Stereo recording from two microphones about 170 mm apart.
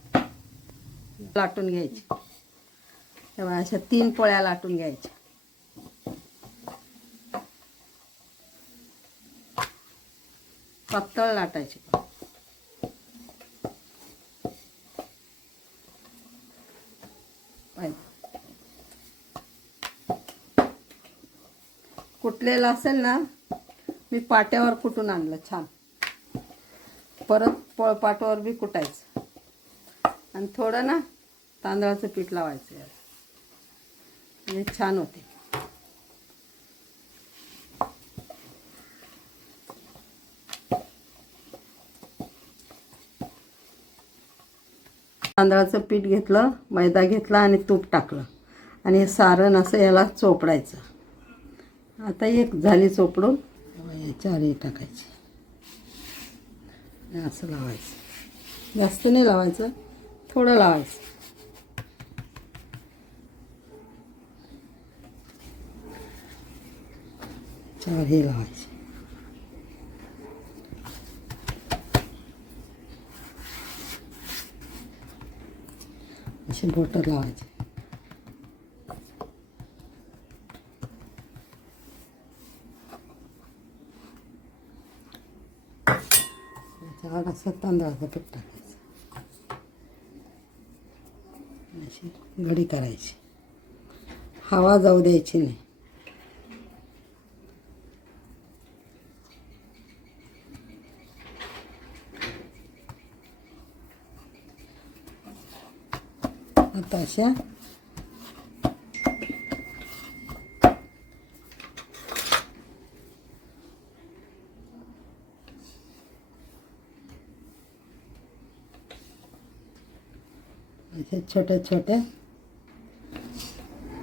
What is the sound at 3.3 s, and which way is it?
Speech, 15° left (ahead or behind).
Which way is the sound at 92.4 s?
35° left (ahead or behind).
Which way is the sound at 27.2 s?
25° right (ahead or behind).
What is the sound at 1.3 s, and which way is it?
Speech, 5° left (ahead or behind).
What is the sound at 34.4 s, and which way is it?
Speech, 25° right (ahead or behind).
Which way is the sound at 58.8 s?
35° left (ahead or behind).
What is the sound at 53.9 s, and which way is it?
Speech, 25° left (ahead or behind).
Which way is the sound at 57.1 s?
15° left (ahead or behind).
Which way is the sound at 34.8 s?
5° right (ahead or behind).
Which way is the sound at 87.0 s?
20° left (ahead or behind).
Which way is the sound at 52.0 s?
Centre (ahead or behind).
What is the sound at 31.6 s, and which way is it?
Speech, 5° right (ahead or behind).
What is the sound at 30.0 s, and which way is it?
Speech, 5° left (ahead or behind).